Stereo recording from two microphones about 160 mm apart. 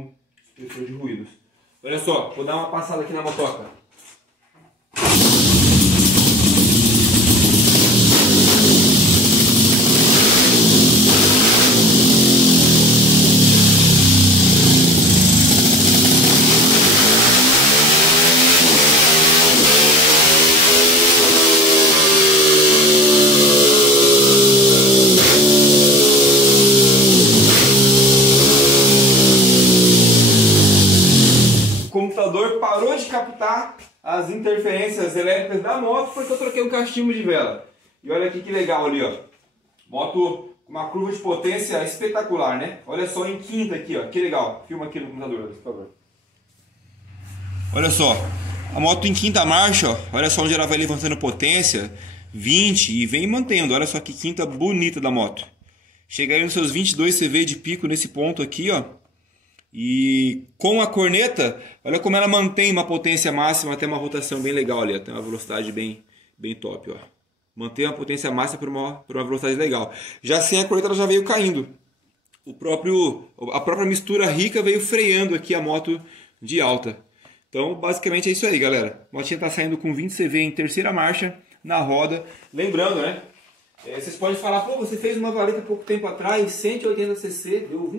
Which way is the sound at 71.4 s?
25° right (ahead or behind).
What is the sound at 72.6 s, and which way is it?
A man's voice, 55° right (ahead or behind).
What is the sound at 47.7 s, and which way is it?
Speech, 60° right (ahead or behind).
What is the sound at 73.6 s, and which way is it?
A man's voice, 40° right (ahead or behind).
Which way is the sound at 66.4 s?
40° right (ahead or behind).